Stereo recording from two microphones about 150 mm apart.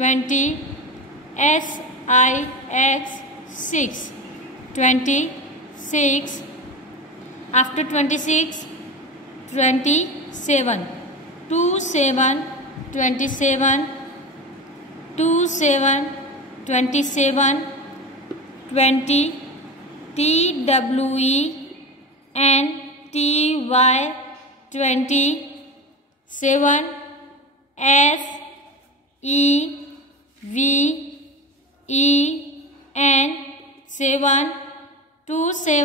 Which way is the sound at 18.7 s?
45° left (ahead or behind).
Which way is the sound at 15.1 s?
50° left (ahead or behind).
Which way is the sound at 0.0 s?
55° left (ahead or behind).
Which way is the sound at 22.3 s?
50° left (ahead or behind).